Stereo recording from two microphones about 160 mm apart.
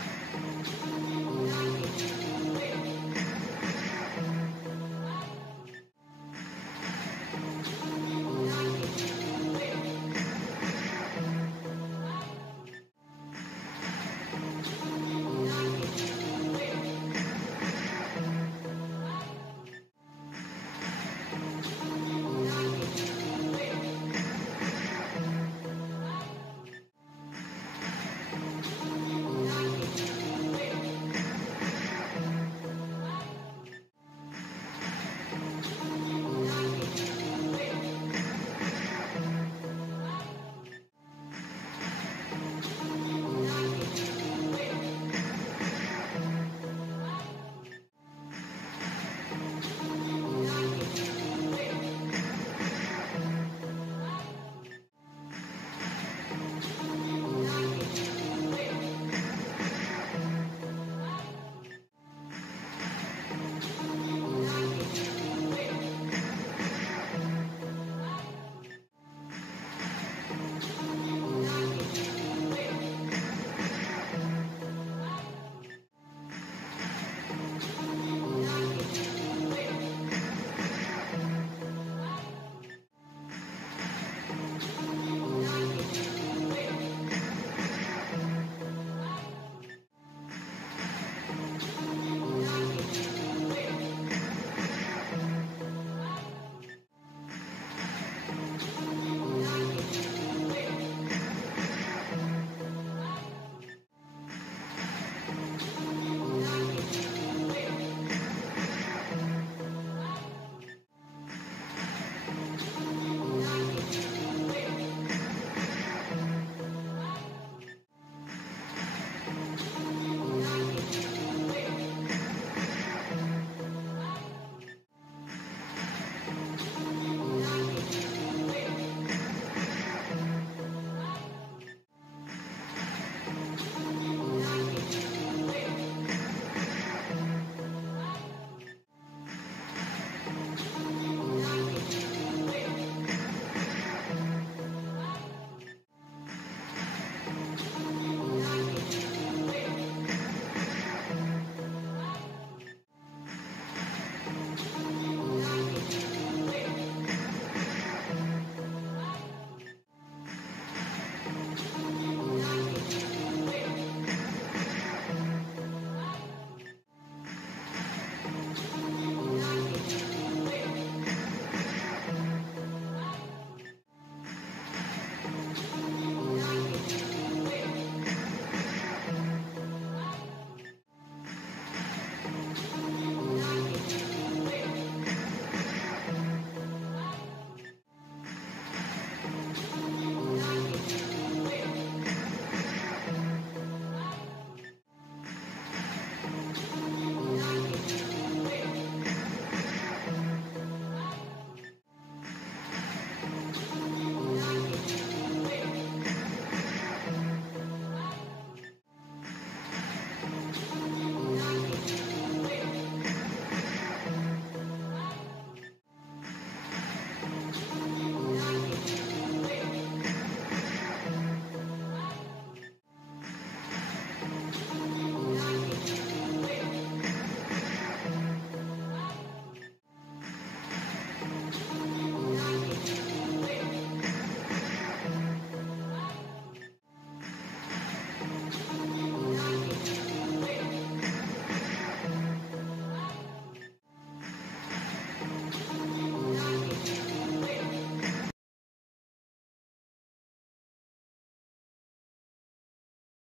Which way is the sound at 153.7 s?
Centre (ahead or behind).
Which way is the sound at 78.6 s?
Centre (ahead or behind).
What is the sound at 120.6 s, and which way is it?
Music, centre (ahead or behind).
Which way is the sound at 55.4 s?
Centre (ahead or behind).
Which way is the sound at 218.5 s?
Centre (ahead or behind).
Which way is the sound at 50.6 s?
Centre (ahead or behind).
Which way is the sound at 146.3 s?
Centre (ahead or behind).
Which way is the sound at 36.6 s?
Centre (ahead or behind).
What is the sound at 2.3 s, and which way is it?
Music, 20° left (ahead or behind).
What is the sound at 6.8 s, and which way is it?
Music, centre (ahead or behind).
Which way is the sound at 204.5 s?
Centre (ahead or behind).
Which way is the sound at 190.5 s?
Centre (ahead or behind).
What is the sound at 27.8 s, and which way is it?
Music, centre (ahead or behind).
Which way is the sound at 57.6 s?
Centre (ahead or behind).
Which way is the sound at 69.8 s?
Centre (ahead or behind).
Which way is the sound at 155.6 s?
Centre (ahead or behind).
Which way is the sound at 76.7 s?
Centre (ahead or behind).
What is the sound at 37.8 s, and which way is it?
Music, centre (ahead or behind).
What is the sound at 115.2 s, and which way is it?
Music, centre (ahead or behind).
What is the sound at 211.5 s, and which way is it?
Music, centre (ahead or behind).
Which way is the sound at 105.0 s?
Centre (ahead or behind).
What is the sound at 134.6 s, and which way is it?
Music, centre (ahead or behind).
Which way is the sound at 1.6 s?
Centre (ahead or behind).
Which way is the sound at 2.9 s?
Centre (ahead or behind).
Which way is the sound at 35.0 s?
Centre (ahead or behind).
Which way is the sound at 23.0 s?
Centre (ahead or behind).